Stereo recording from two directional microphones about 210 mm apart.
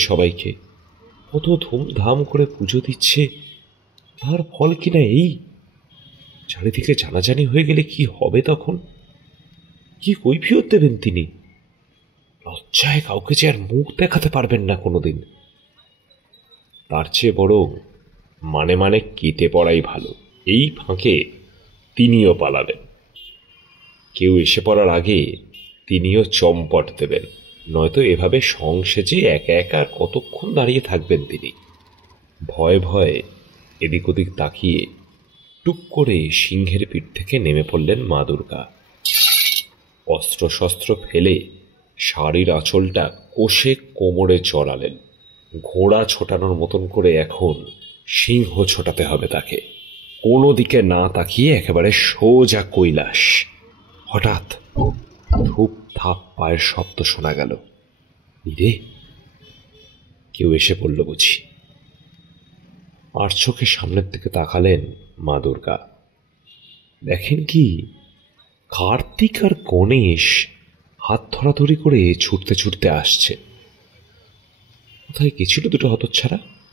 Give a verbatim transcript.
সবাইকে। কত ধুমধাম করে পুজো দিচ্ছে, তার ফল কিনা এই। চারিদিকে জানাজানি হয়ে গেলে কি হবে তখন? কি কৈফিয়ত দেবেন তিনি? লজ্জায় কাউকে যে আর মুখ দেখাতে পারবেন না কোনোদিন। তার চেয়ে বরং মানে মানে কেটে পড়াই ভালো। এই ফাঁকে তিনিও পালাবেন। কেউ এসে পড়ার আগে তিনিও চম্পট দেবেন, নয়তো এভাবে সংসেজে একা একা আর কতক্ষণ দাঁড়িয়ে থাকবেন তিনি। ভয়ে ভয়ে এদিক ওদিক তাকিয়ে টুক করে সিংহের পিঠ থেকে নেমে পড়লেন মা দুর্গা। অস্ত্রশস্ত্র ফেলে শাড়ির আঁচলটা কষে কোমরে চড়ালেন। ঘোড়া ছোটানোর মতন করে এখন সিংহ ছোটাতে হবে তাকে। কোনো দিকে না তাকিয়ে একেবারে সোজা কৈলাস। হঠাৎ ধূপ থাপ পায়ের শব্দ শোনা গেল। ইরে, কেউ এসে পড়ল বুঝি। আর চোখে সামনের দিকে তাকালেন মা দুর্গা। দেখেন কি, কার্তিক আর গণেশ হাত ধরাধরি করে ছুটতে ছুটতে আসছে। কোথায় গেছিল দুটো হতচ্ছাড়া?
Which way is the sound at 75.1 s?
40° right (ahead or behind).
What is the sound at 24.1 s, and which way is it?
Speech, 35° right (ahead or behind).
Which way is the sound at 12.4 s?
40° right (ahead or behind).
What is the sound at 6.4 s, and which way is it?
Speech, 40° right (ahead or behind).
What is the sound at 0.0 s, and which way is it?
Speech, 35° right (ahead or behind).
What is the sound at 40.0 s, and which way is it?
Speech, 40° right (ahead or behind).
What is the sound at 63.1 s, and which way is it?
Speech, 40° right (ahead or behind).